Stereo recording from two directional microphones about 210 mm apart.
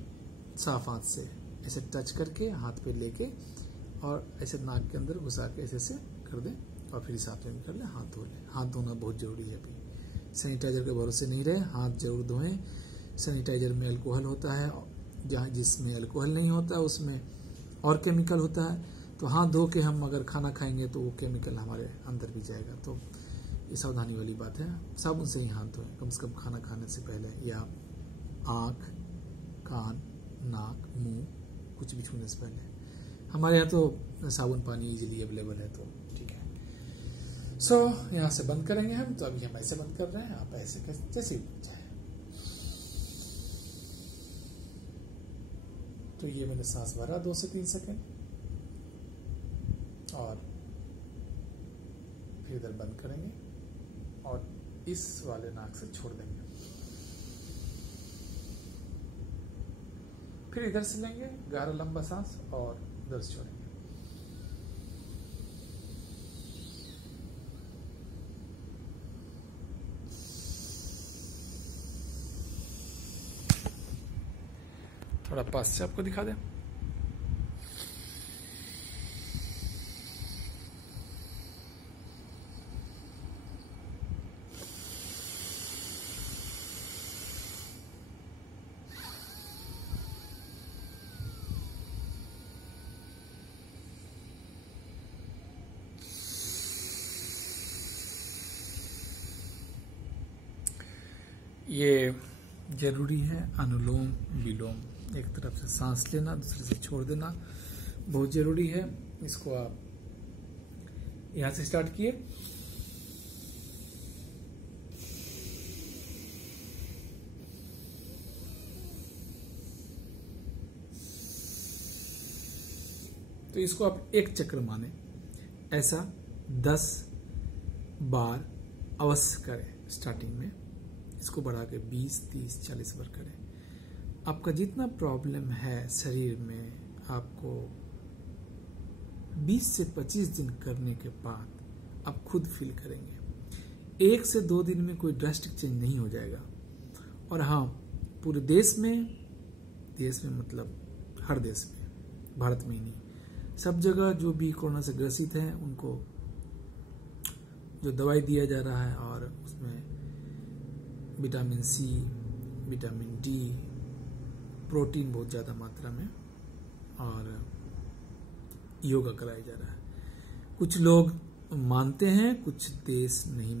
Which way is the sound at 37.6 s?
15° left (ahead or behind).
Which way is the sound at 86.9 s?
15° left (ahead or behind).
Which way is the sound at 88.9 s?
15° left (ahead or behind).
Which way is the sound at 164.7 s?
15° left (ahead or behind).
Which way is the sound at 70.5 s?
20° left (ahead or behind).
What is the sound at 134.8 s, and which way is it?
A woman's voice, 15° left (ahead or behind).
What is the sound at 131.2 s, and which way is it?
A woman's voice, 15° left (ahead or behind).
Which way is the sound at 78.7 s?
15° left (ahead or behind).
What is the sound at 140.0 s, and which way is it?
A woman's voice, 15° left (ahead or behind).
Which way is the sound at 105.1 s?
10° left (ahead or behind).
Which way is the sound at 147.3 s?
15° left (ahead or behind).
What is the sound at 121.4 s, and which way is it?
Hum, 20° right (ahead or behind).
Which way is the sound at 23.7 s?
20° left (ahead or behind).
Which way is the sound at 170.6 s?
15° left (ahead or behind).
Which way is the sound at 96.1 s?
15° left (ahead or behind).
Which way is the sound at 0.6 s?
20° left (ahead or behind).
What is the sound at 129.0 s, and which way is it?
Speech, 15° left (ahead or behind).